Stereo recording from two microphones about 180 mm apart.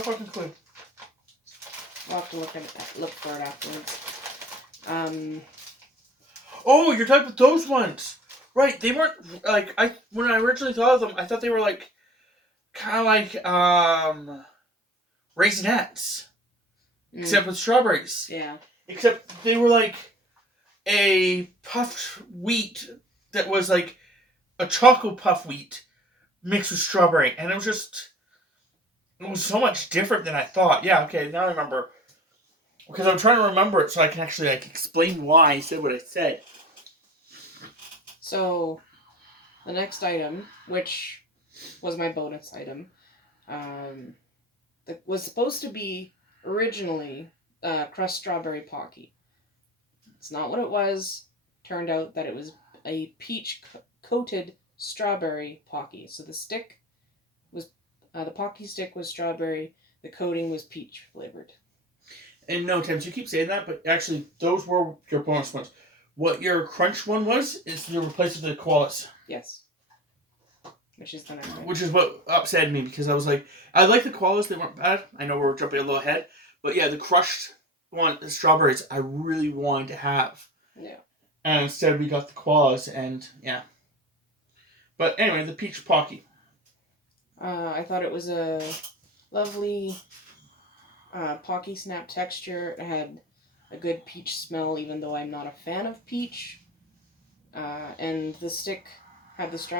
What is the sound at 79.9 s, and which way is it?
Speech, 55° right (ahead or behind).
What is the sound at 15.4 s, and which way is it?
Speech, centre (ahead or behind).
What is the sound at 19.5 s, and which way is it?
Speech, 20° right (ahead or behind).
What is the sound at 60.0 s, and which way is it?
Speech, 60° left (ahead or behind).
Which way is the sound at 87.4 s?
60° left (ahead or behind).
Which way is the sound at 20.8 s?
Centre (ahead or behind).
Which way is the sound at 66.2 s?
60° right (ahead or behind).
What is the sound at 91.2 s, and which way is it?
Speech, 55° left (ahead or behind).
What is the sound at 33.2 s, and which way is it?
Speech, 35° right (ahead or behind).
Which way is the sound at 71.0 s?
60° left (ahead or behind).